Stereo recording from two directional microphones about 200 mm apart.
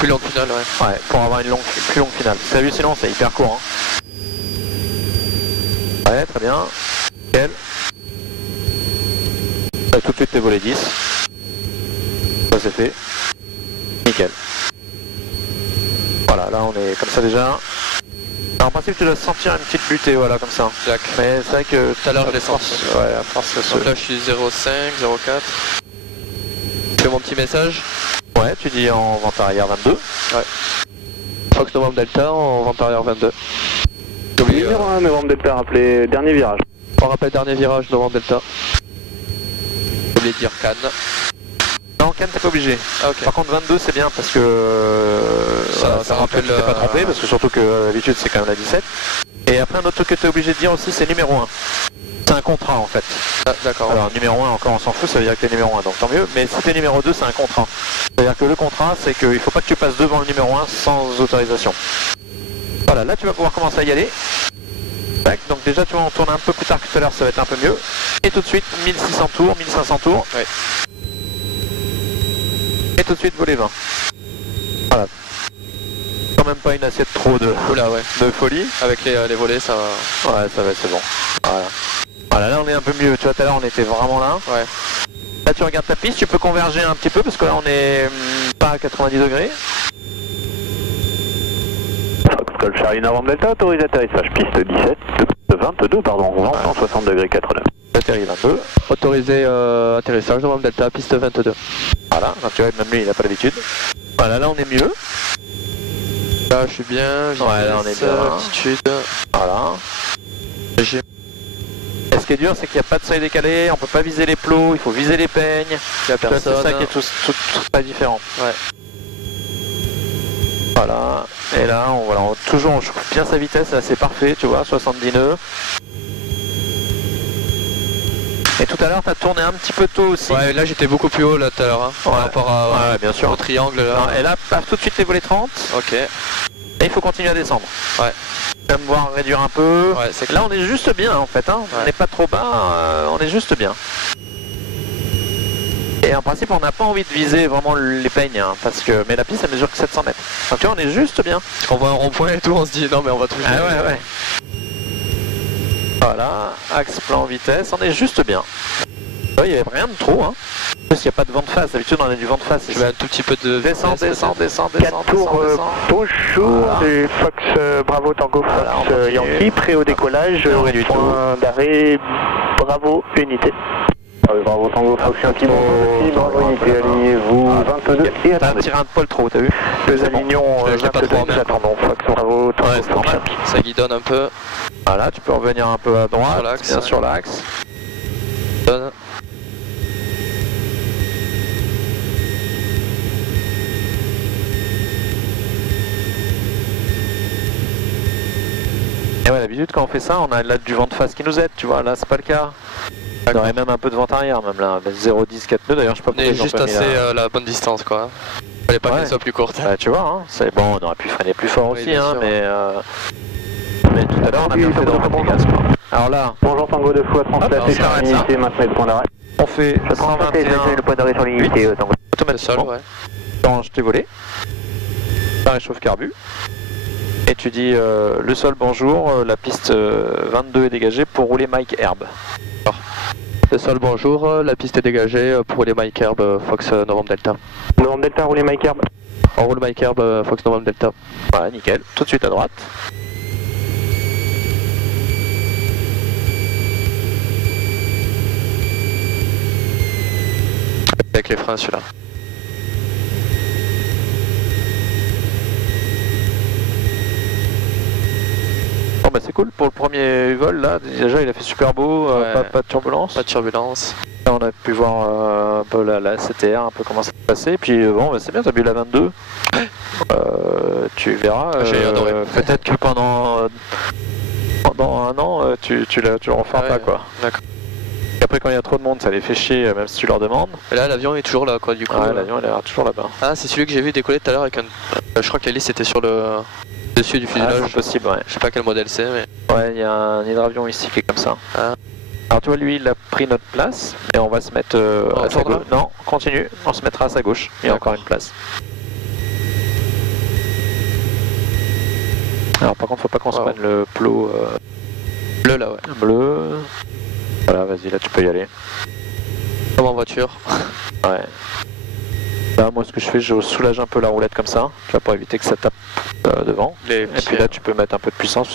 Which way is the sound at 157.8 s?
10° right (ahead or behind).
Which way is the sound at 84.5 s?
10° right (ahead or behind).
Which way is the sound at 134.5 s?
10° right (ahead or behind).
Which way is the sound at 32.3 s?
25° right (ahead or behind).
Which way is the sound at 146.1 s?
15° right (ahead or behind).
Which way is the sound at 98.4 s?
25° right (ahead or behind).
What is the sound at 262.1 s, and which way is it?
Speech, 15° right (ahead or behind).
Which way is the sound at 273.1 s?
25° right (ahead or behind).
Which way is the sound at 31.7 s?
15° right (ahead or behind).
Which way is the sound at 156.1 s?
20° right (ahead or behind).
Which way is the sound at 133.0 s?
15° right (ahead or behind).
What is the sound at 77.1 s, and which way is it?
Speech, 15° right (ahead or behind).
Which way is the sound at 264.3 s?
20° right (ahead or behind).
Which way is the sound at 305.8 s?
15° right (ahead or behind).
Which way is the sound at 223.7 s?
10° right (ahead or behind).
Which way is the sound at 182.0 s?
20° right (ahead or behind).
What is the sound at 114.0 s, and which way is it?
Speech, 10° right (ahead or behind).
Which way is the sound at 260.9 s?
10° right (ahead or behind).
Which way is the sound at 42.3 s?
10° right (ahead or behind).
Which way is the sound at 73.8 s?
10° right (ahead or behind).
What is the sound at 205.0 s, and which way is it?
Speech, 25° right (ahead or behind).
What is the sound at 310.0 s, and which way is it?
Speech, 5° right (ahead or behind).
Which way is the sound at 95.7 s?
10° right (ahead or behind).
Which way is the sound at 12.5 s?
5° right (ahead or behind).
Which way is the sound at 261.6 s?
25° right (ahead or behind).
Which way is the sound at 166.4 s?
25° right (ahead or behind).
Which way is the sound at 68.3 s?
10° right (ahead or behind).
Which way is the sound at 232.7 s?
10° right (ahead or behind).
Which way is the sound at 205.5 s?
10° right (ahead or behind).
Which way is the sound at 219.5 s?
10° right (ahead or behind).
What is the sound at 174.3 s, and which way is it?
Speech, 20° right (ahead or behind).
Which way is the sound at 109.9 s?
10° right (ahead or behind).